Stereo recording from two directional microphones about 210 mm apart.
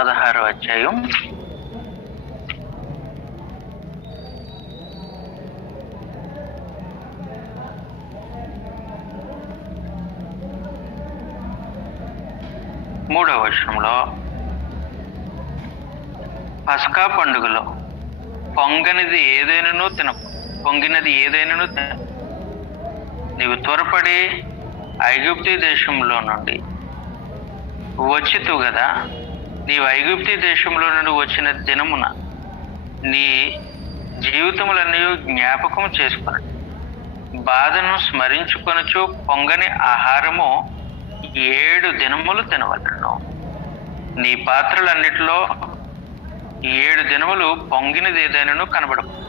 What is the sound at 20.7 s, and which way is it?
A man's voice, 55° left (ahead or behind).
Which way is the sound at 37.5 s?
55° left (ahead or behind).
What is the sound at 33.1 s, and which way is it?
A man's voice, 55° left (ahead or behind).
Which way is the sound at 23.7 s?
55° left (ahead or behind).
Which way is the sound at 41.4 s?
55° left (ahead or behind).